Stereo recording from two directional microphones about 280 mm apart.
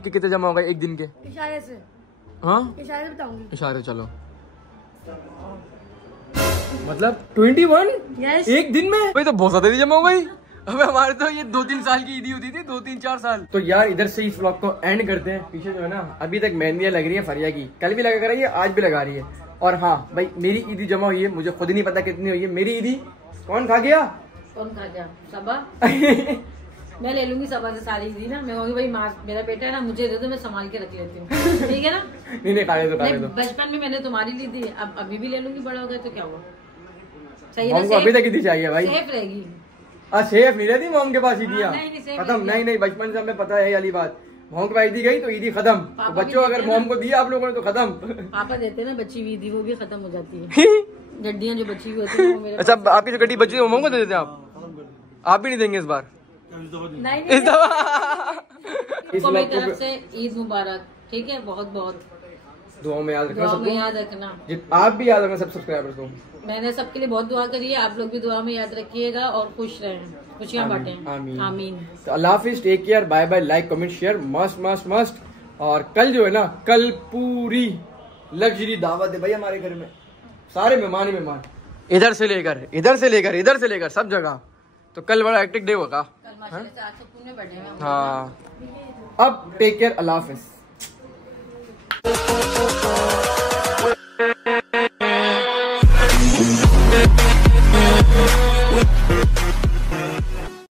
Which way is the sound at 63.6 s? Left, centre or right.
Centre.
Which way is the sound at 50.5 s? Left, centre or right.
Centre.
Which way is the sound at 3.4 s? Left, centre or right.
Centre.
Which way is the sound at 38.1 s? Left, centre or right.
Centre.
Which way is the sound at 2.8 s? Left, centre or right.
Centre.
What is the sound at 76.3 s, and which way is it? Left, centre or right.
Speech, centre.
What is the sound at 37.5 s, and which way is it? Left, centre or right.
A woman's voice, right.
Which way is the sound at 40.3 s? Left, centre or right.
Centre.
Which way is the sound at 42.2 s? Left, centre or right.
Centre.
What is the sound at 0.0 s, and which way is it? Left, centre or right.
A man's voice, centre.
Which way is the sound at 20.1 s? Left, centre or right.
Centre.